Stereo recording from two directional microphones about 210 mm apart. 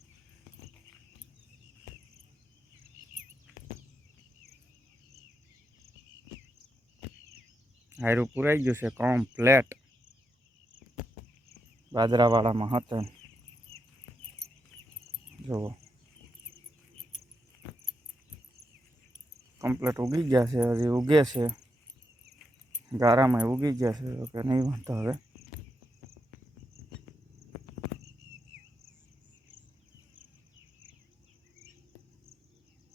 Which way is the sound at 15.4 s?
15° right (ahead or behind).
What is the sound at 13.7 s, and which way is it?
Rodents, 80° right.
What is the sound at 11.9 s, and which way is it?
Speech, 20° right (ahead or behind).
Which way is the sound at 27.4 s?
50° right (ahead or behind).